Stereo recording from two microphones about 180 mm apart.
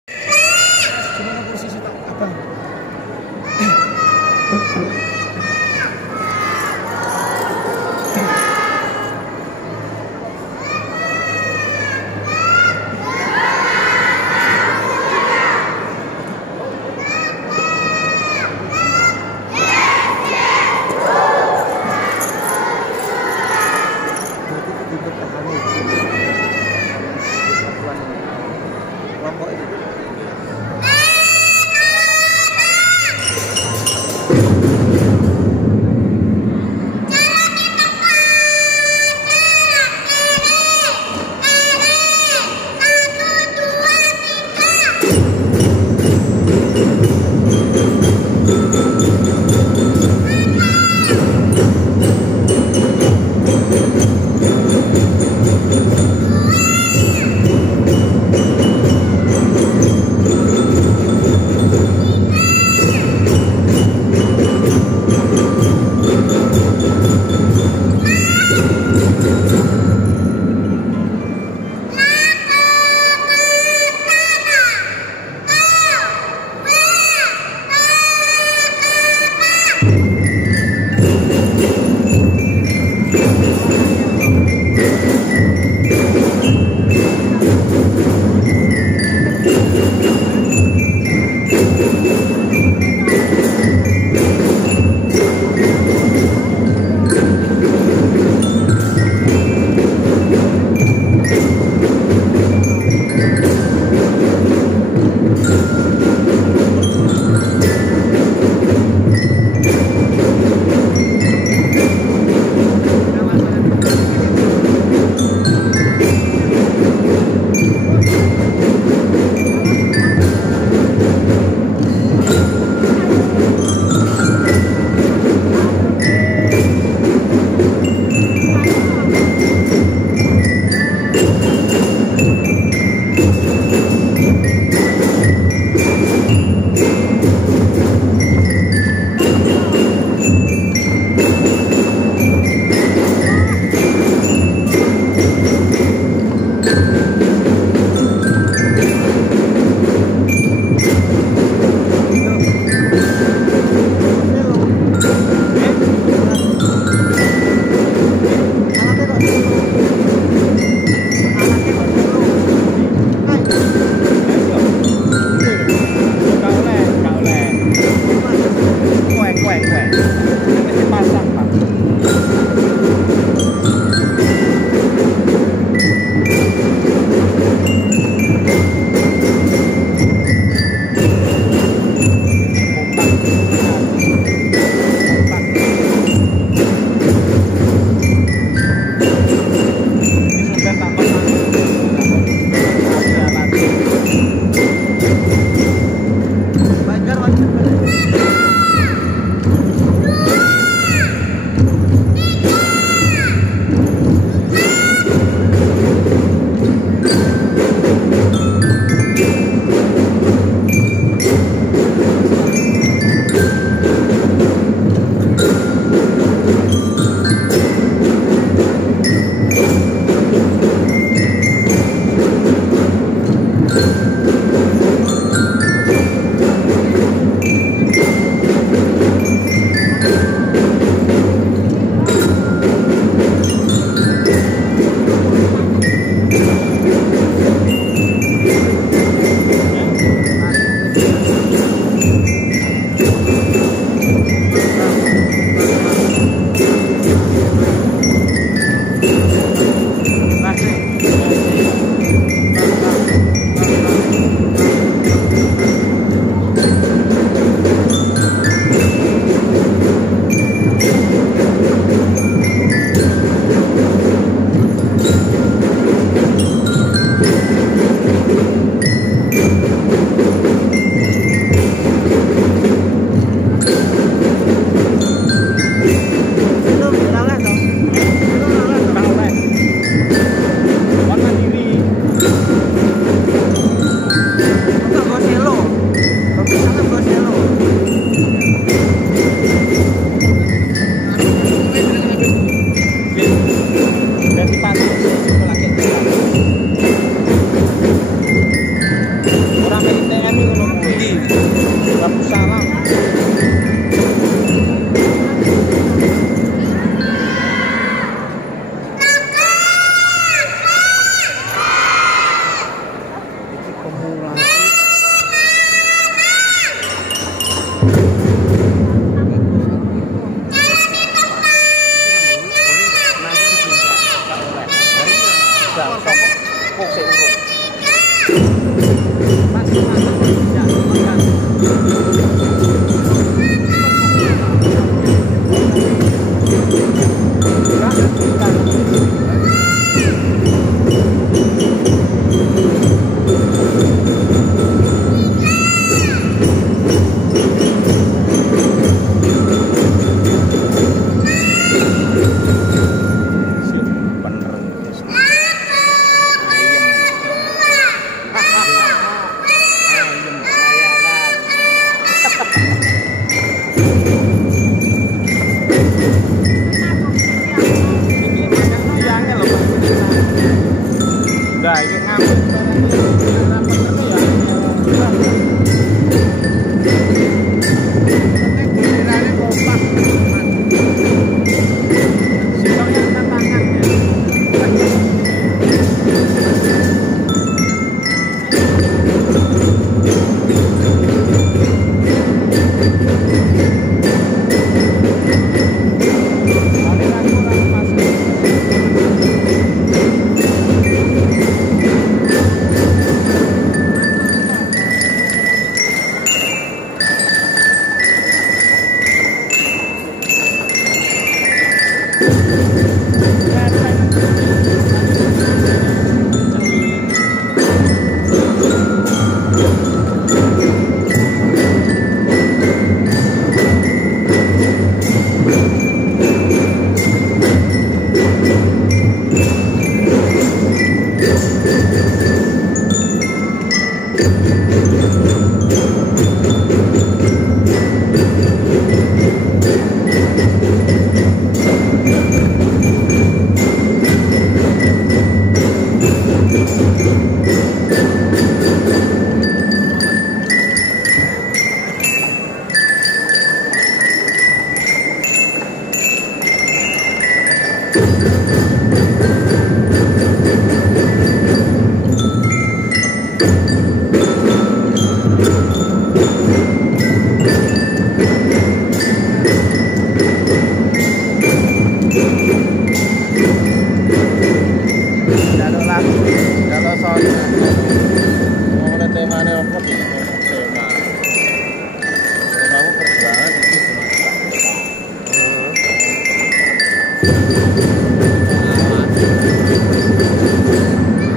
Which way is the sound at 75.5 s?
65° right (ahead or behind).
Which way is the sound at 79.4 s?
65° right (ahead or behind).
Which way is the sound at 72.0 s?
65° right (ahead or behind).